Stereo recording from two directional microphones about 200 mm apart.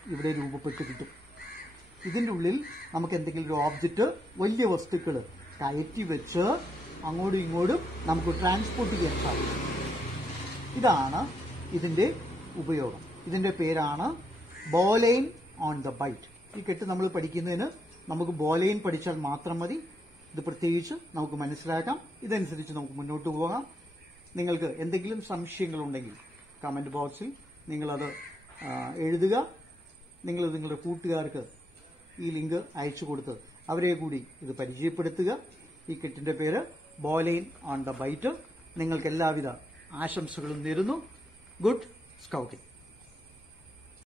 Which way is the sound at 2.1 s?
15° right (ahead or behind).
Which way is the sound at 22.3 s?
15° right (ahead or behind).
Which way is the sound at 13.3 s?
15° right (ahead or behind).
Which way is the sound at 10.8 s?
15° right (ahead or behind).